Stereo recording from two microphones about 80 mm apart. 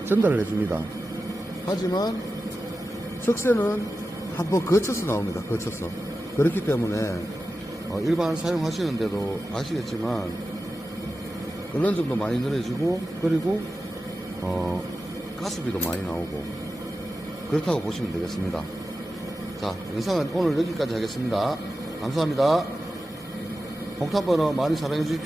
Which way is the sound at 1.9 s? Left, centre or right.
Left.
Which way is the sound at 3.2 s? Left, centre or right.
Left.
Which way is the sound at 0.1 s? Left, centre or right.
Right.